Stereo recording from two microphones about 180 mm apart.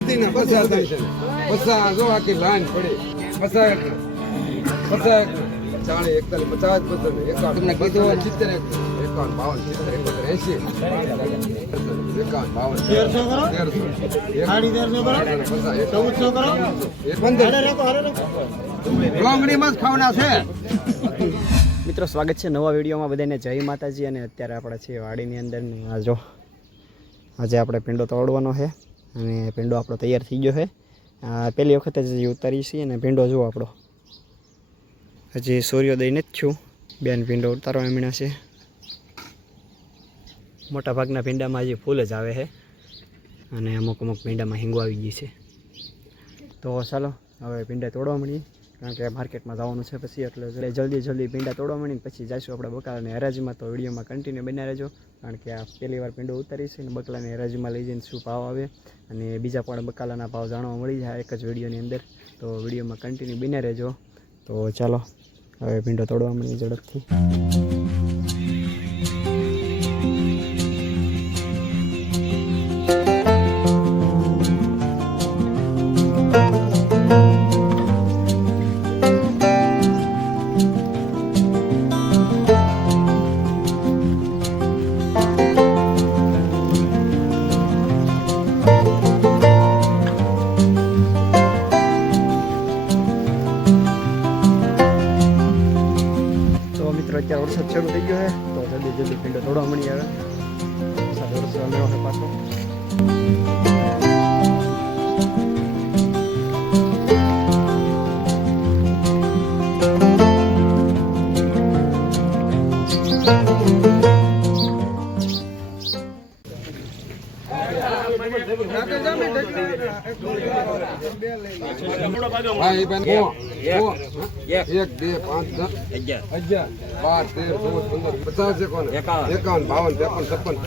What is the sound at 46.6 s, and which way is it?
Speech, 10° left (ahead or behind).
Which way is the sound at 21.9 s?
Centre (ahead or behind).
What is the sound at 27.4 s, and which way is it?
Speech, 15° left (ahead or behind).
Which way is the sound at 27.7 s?
5° left (ahead or behind).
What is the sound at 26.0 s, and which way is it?
Speech, centre (ahead or behind).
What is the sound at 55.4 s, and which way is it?
Speech, 20° left (ahead or behind).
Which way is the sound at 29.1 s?
15° left (ahead or behind).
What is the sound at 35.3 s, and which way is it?
Speech, centre (ahead or behind).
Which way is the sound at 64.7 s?
10° right (ahead or behind).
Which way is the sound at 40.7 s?
Centre (ahead or behind).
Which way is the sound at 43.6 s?
Centre (ahead or behind).